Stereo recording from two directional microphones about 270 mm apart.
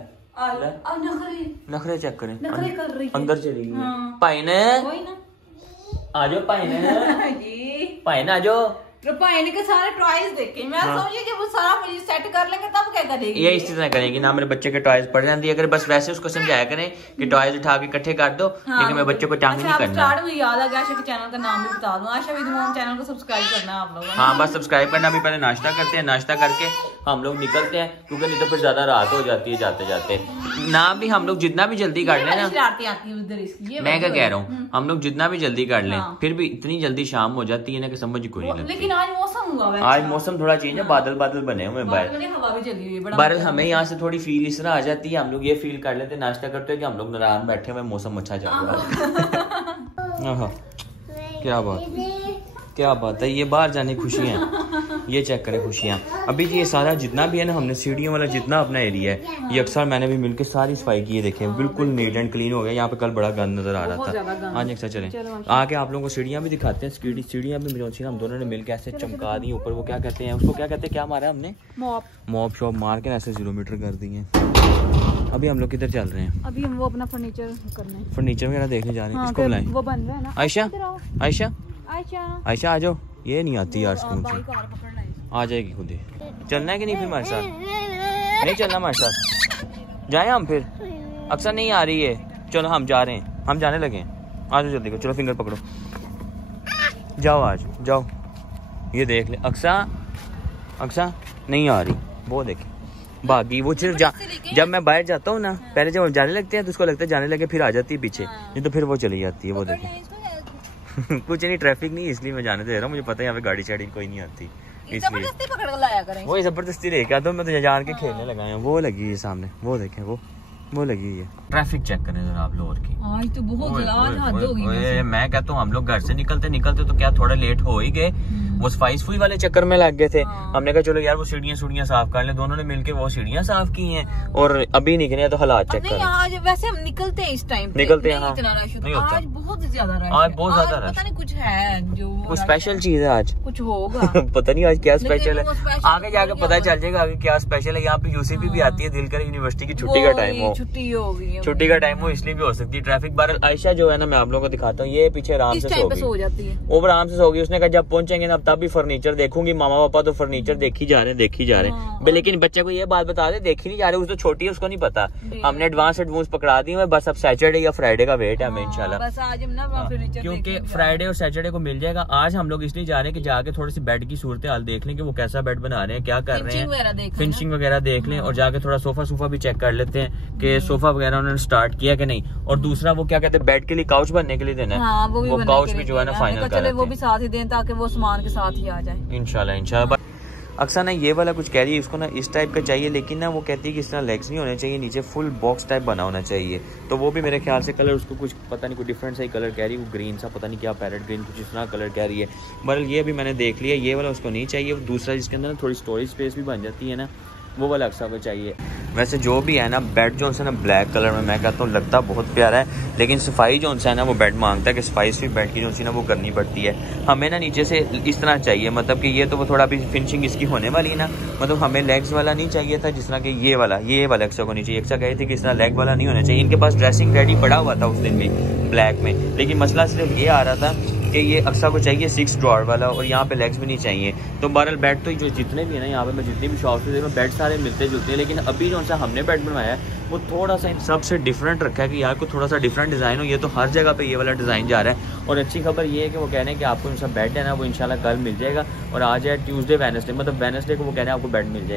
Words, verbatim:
नखरे चेक करें, नखरे कर रही है। अंदर चली गई। हाँ। पाइन आ जाओ, पाइन जी, पाइन आ जाओ। तो पाइन के सारे टॉयज देखे, मैं हाँ। समझी कि वो सारा मुझे सेट कर लेंगे तब क्या करेगी। ये इसी तरह करेगी ना, मेरे बच्चे के टॉयज पड़ जाती है। अगर बस वैसे उसको समझाया करें कि टॉयज उठा के इकट्ठे कर दो, हाँ, लेकिन मैं बच्चे को तंग नहीं करना। स्टार्ट हुई याद आ गया, आशा के चैनल का नाम भी बता दूं, आशा विद मोम चैनल को सब्सक्राइब करना आप लोगों ने। हाँ बस सब्सक्राइब करना। अभी पहले नाश्ता करते हैं, नाश्ता करके हम लोग निकलते हैं, क्योंकि नहीं तो फिर ज्यादा रात हो जाती है जाते जाते। ना भी हम लोग जितना भी जल्दी कर लें ना, मैं क्या कह रहा हूँ, हम लोग जितना भी जल्दी कर लें फिर भी इतनी जल्दी शाम हो जाती है ना कि समझ कोई नहीं लगती। लेकिन आज मौसम हुआ, आज मौसम थोड़ा चेंज है, बादल बादल बने हुए बाहर। बाहर हमें यहाँ से थोड़ी फील इस तरह आ जाती है, हम लोग ये फील कर लेते हैं नाश्ता करते हैं कि हम लोग नारायण बैठे हुए, मौसम अच्छा चल रहा है। क्या बात क्या बात है, ये बाहर जाने की खुशियाँ, ये चेक करें खुशियाँ। अभी ये सारा जितना भी है ना, हमने सीढ़ियों वाला जितना अपना एरिया है, ये अक्सर मैंने भी मिलकर सारी सफाई की है। देखें बिल्कुल नीट एंड क्लीन हो गया। यहाँ पे कल बड़ा गंद नजर आ रहा था। आज अक्सर चलें आके आप लोगों को सीढ़ियाँ भी दिखाते हैं। सीढ़ी सीढ़ियाँ भी हम दोनों ने मिलकर ऐसे चमका दी ऊपर। वो क्या कहते हैं उसको, क्या कहते हैं, क्या मारा हमने, मॉप शॉप मार के ऐसे जीरो मीटर कर दी है। अभी हम लोग किधर चल रहे हैं? अभी हम वो अपना फर्नीचर करने फर्नीचर वगैरह देखने जा रहे हैं। इसको बुलाएं, वो बन रहा है ना। आयशा आयशा आयशा आ जाओ। ये नहीं आती यार स्कूल से, आ जाएगी खुद ही। चलना है कि नहीं फिर हमारे साथ? नहीं चलना हमारे साथ, जाए हम फिर? अक्सर नहीं आ रही है, चलो हम जा रहे हैं, हम जाने लगे। आ जाओ जल्दी करो, चलो फिंगर पकड़ो, जाओ आज जाओ। ये देख ले अक्सा, अक्सा नहीं आ रही, वो देखे बाकी वो सिर्फ जब मैं बाहर जाता हूँ ना, पहले जब हम जाने लगते हैं तो उसको लगता है जाने लगे, फिर आ जाती है पीछे, नहीं तो फिर वो चली जाती है। वो देखे कुछ नहीं, ट्रैफिक नहीं, इसलिए मैं जाने दे रहा हूँ। मुझे पता है यहाँ पे गाड़ी शाड़ी कोई नहीं आती, इसलिए वो जबरदस्ती लेके आता हूँ। मैं तो जान के खेलने लगा है। वो लगी है सामने, वो देखें, वो वो लगी है। ट्रैफिक चेक करें जरा आप लोग की। आज तो बहुत हद हो गई। मैं कहता हूँ हम लोग घर से निकलते निकलते तो क्या थोड़ा लेट हो ही गए, वो सफाई सफाई वाले चक्कर में लग गए थे। हमने कहा चलो यार वो सीढ़ियाँ सीढ़ियाँ साफ कर ले, दोनों ने मिलके वो सीढ़ियाँ साफ की हैं और अभी निकले तो हालात चेक करें। आज वैसे हम निकलते हैं इस टाइम निकलते हैं, आज बहुत ज्यादा रश, आज बहुत ज्यादा रश। पता नहीं कुछ है जो कुछ स्पेशल चीज है आज, कुछ होगा पता नहीं आज क्या स्पेशल है, आगे जाके पता चल जाएगा आगे क्या स्पेशल है। यहाँ पे यूसीपी भी आती है, दिलकर यूनिवर्सिटी की छुट्टी का टाइम हो, छुट्टी हो गई, छुट्टी का टाइम हो, इसलिए भी हो सकती है ट्रैफिक। बार आयशा जो है ना, मैं आप लोगों को दिखाता हूँ, ये पीछे आराम से सो जाती है, वो आराम से सो गई। उसने कहा जब पहुंचेंगे ना तब भी फर्नीचर देखूंगी, मामा पापा तो फर्नीचर देखी जा रहे हैं देखी जा रहे हैं। लेकिन बच्चे को ये बात बता दे, देखी नहीं जा रही, उसको छोटी है उसको नहीं पता। हमने एडवांस एडवांस पकड़ा दी है, बस अब सैटरडे या फ्राइडे का वेट है हमें इंशाल्लाह, क्योंकि फ्राइडे और सैटरडे को मिल जाएगा। आज हम लोग इसलिए जा रहे हैं कि जाके थोड़ी सी बेड की सूरत हाल देख लें कि वो कैसा बेड बना रहे हैं, क्या कर रहे हैं, फिनिशिंग वगैरह देख लें, और जाके थोड़ा सोफा सोफा भी चेक कर लेते हैं कि सोफा वगैरह उन्होंने स्टार्ट किया कि नहीं। और दूसरा वो क्या कहते हैं, बेड के लिए काउच बनने के लिए देना है, हाँ, वो, वो काउच भी जो है ना फाइनल कर, वो भी साथ ही दें ताकि वो सामान के साथ ही आ जाए इंशाल्लाह इंशाल्लाह। अक्सर ना ये वाला कुछ कह रही है, उसको ना इस टाइप का चाहिए, लेकिन ना वो कहती है कि इस तरह लेग्स नहीं होने चाहिए, नीचे फुल बॉक्स टाइप बना होना चाहिए। तो वो भी मेरे ख्याल से कलर उसको कुछ पता नहीं, कुछ डिफरेंट सा ही कलर कह रही है, वो ग्रीन सा पता नहीं क्या पैरेट ग्रीन कुछ इस तरह कलर कह रही है। बहरहाल ये भी मैंने देख लिया, ये वाला उसको नहीं चाहिए। दूसरा जिसके अंदर थोड़ी स्टोरेज स्पेस भी बन जाती है ना, वो वाला अक्सर को चाहिए। वैसे जो भी है ना, बेड जो है ना ब्लैक कलर में, मैं कहता हूँ लगता बहुत प्यारा है, लेकिन सफाई जो है ना वो बेड मांगता है कि सफाई से बेड की जो सी ना वो करनी पड़ती है हमें ना। नीचे से इस तरह चाहिए, मतलब कि ये तो वो थोड़ा भी फिनिशिंग इसकी होने वाली है ना, मतलब हमें लेग्स वाला नहीं चाहिए था जिस तरह कि ये वाला ये वाला अक्सर को नहीं चाहिए। अक्सर कही थी कि इस तरह लेग वाला नहीं होना चाहिए। इनके पास ड्रेसिंग रेडी पड़ा हुआ था उस दिन भी ब्लैक में, लेकिन मसला सिर्फ ये आ रहा था कि ये अक्सर को चाहिए सिक्स ड्रॉर वाला, और यहाँ पे लेग्स भी नहीं चाहिए। तो बहरहाल बेड तो जो जितने भी है ना यहाँ पे, मैं जितनी भी शॉप से देखूँ बेड सारे मिलते जुलते हैं, लेकिन अभी जो सा हमने बेड बनवाया है वो थोड़ा सा इन सबसे डिफरेंट रखा है कि यार को थोड़ा सा डिफरेंट डिज़ाइन हो। ये तो हर जगह पे ये वाला डिज़ाइन जा रहा है, और अच्छी खबर ये है कि वो कह रहे हैं कि आपको जो सा बेड है ना वो इंशाल्लाह कल मिल जाएगा, और आज है ट्यूसडे वेडनेसडे, मतलब वेडनेसडे को वो कह रहे हैं आपको बेड मिल जाएगा।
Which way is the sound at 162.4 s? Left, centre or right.
Left.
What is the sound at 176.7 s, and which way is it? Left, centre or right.
Speech, centre.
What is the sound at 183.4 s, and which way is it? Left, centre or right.
Speech, centre.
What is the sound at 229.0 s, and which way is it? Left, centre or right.
Vehicle, centre.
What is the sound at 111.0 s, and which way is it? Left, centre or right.
Speech, centre.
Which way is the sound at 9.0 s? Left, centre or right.
Left.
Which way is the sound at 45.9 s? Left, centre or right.
Centre.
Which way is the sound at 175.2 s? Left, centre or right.
Centre.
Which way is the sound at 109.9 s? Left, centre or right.
Centre.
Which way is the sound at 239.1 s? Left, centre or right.
Centre.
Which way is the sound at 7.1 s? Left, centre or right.
Left.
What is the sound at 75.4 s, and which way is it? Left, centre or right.
Speech, centre.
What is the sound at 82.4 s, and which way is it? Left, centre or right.
Speech, centre.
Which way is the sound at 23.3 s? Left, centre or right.
Centre.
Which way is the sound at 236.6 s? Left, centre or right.
Centre.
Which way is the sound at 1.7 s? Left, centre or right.
Centre.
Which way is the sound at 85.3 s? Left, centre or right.
Centre.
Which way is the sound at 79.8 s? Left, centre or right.
Centre.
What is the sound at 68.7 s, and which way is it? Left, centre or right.
Speech, centre.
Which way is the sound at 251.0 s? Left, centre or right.
Centre.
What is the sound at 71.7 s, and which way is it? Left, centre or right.
Speech, centre.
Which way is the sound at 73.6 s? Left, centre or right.
Centre.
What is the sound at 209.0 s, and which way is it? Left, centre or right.
Speech, centre.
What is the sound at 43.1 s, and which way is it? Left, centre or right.
A man's voice, centre.